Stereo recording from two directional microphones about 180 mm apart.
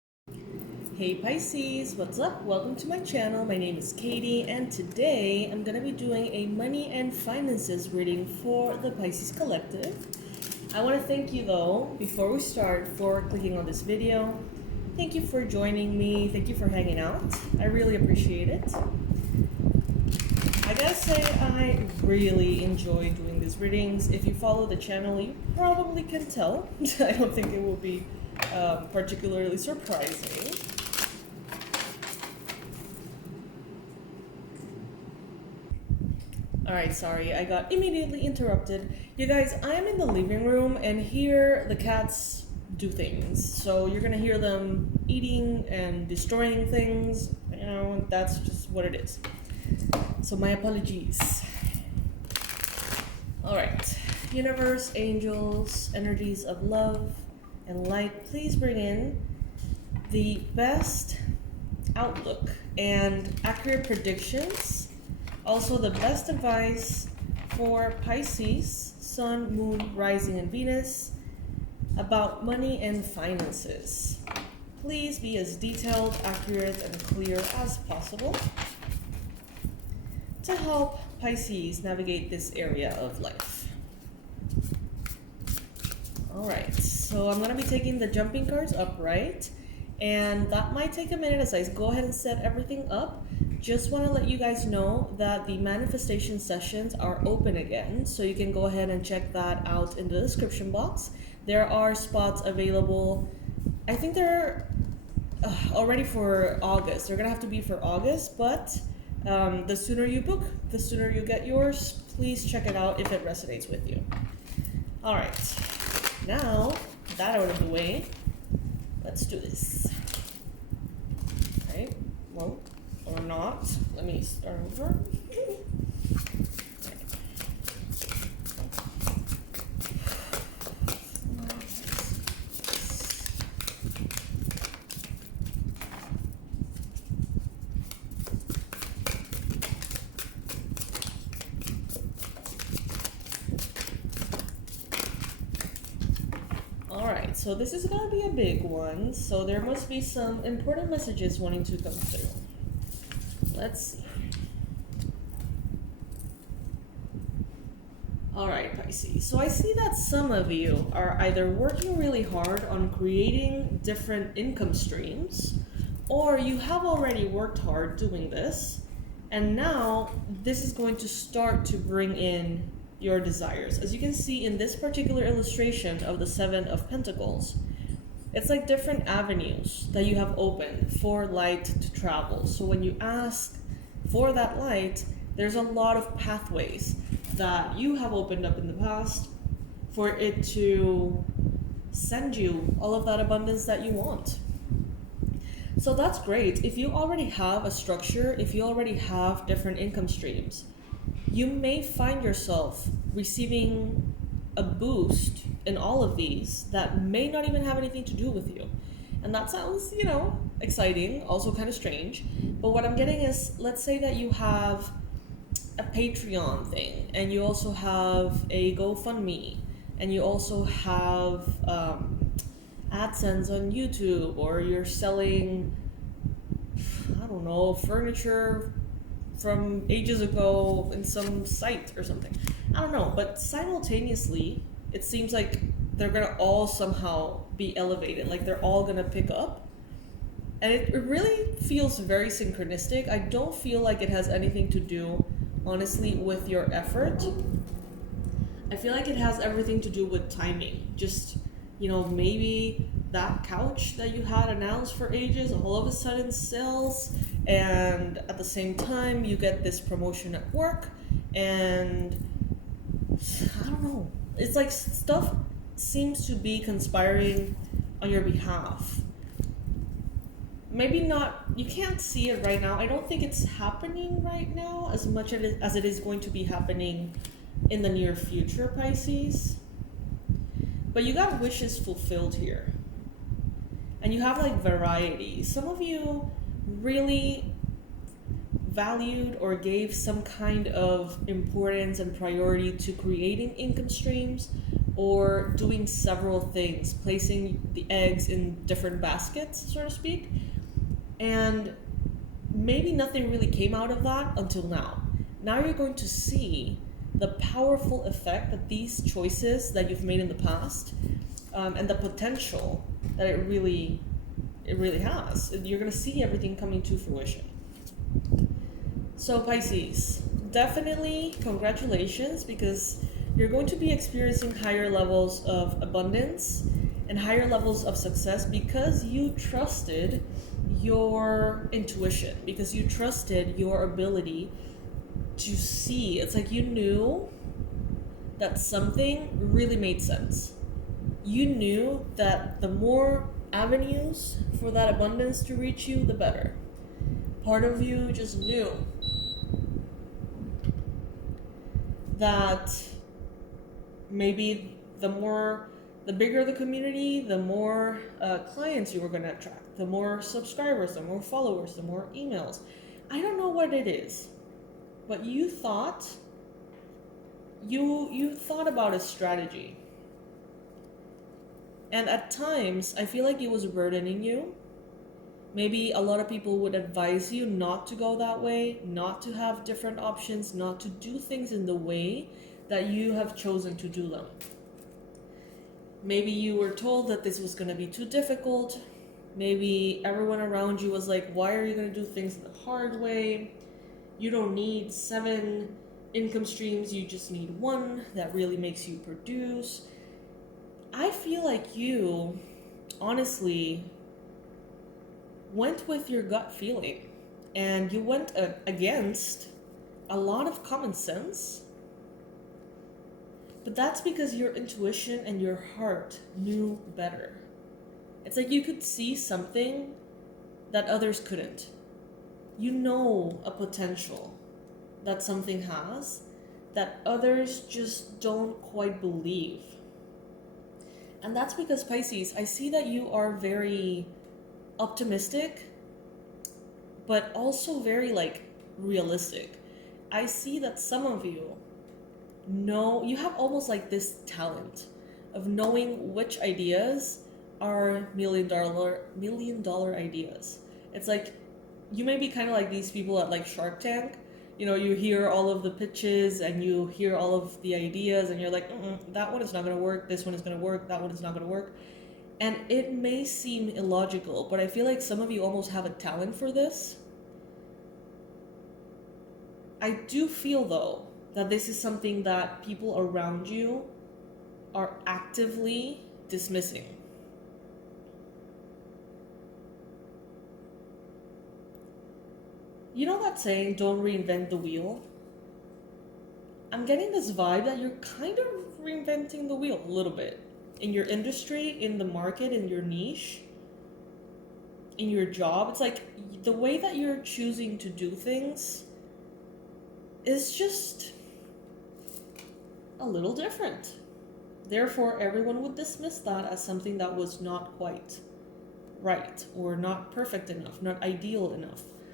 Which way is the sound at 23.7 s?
45° right (ahead or behind).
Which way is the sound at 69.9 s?
45° right (ahead or behind).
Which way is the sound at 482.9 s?
30° right (ahead or behind).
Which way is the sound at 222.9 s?
30° right (ahead or behind).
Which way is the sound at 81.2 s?
40° right (ahead or behind).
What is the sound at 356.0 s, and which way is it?
Speech, 30° right (ahead or behind).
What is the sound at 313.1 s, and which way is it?
A woman's voice, 35° right (ahead or behind).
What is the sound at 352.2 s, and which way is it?
Speech, 35° right (ahead or behind).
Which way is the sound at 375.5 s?
35° right (ahead or behind).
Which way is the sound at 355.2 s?
50° right (ahead or behind).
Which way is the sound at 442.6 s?
30° right (ahead or behind).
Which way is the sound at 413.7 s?
30° right (ahead or behind).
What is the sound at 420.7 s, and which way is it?
A woman's voice, 30° right (ahead or behind).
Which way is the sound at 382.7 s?
35° right (ahead or behind).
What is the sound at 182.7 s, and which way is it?
A woman's voice, 35° right (ahead or behind).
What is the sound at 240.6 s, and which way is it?
Speech, 35° right (ahead or behind).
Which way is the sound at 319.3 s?
35° right (ahead or behind).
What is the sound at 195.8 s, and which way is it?
Speech, 30° right (ahead or behind).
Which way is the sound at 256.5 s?
30° right (ahead or behind).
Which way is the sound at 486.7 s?
30° right (ahead or behind).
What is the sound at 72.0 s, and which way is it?
A woman's voice, 40° right (ahead or behind).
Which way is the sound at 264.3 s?
40° right (ahead or behind).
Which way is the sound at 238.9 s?
35° right (ahead or behind).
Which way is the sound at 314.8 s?
35° right (ahead or behind).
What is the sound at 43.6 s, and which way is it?
A woman's voice, 40° right (ahead or behind).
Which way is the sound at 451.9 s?
30° right (ahead or behind).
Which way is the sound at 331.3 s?
35° right (ahead or behind).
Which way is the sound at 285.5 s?
30° right (ahead or behind).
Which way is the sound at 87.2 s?
40° right (ahead or behind).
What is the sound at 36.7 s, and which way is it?
A woman's voice, 45° right (ahead or behind).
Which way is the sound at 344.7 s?
45° right (ahead or behind).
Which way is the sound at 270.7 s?
35° right (ahead or behind).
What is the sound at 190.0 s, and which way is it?
Speech, 30° right (ahead or behind).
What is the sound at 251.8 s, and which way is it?
A woman's voice, 25° right (ahead or behind).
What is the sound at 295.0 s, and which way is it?
A woman's voice, 25° right (ahead or behind).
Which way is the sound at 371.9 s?
35° right (ahead or behind).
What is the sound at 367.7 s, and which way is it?
Speech, 30° right (ahead or behind).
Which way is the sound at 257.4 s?
35° right (ahead or behind).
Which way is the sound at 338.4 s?
30° right (ahead or behind).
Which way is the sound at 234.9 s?
35° right (ahead or behind).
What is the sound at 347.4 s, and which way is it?
Speech, 45° right (ahead or behind).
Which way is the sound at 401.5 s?
35° right (ahead or behind).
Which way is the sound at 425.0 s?
30° right (ahead or behind).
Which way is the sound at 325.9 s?
35° right (ahead or behind).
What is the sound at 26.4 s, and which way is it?
A woman's voice, 40° right (ahead or behind).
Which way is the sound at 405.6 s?
30° right (ahead or behind).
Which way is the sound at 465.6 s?
35° right (ahead or behind).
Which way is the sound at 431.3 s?
30° right (ahead or behind).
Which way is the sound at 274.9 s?
30° right (ahead or behind).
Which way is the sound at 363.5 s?
35° right (ahead or behind).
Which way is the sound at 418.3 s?
30° right (ahead or behind).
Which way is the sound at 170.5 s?
35° right (ahead or behind).